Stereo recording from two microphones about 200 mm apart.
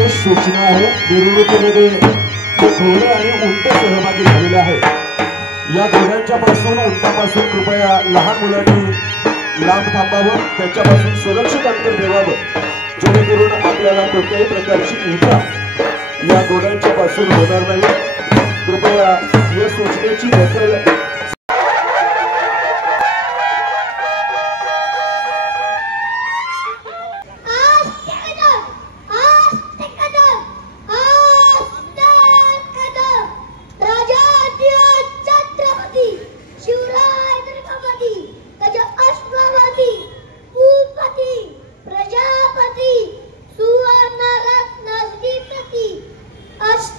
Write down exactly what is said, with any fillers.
सूचना आहे मिरवणुकीमध्ये घोडे आणि उंट सहभागी झालेले आहेत। या घोड्यांच्या पासून उंटापासून कृपया लहान मुलांनी लांब थांबावं, त्याच्यापासून सुरक्षित अंतर ठेवावं, जेणेकरून आपल्याला कोणत्याही प्रकारची इजा या घोड्यांच्या पासून होणार नाही। कृपया या सूचनेची दखल प्रजापति सुवर्ण रत्न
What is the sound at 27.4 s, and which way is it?
Children playing, 55° right (ahead or behind).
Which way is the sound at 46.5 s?
55° right (ahead or behind).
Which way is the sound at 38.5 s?
50° right (ahead or behind).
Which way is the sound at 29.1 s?
55° right (ahead or behind).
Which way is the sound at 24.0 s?
20° right (ahead or behind).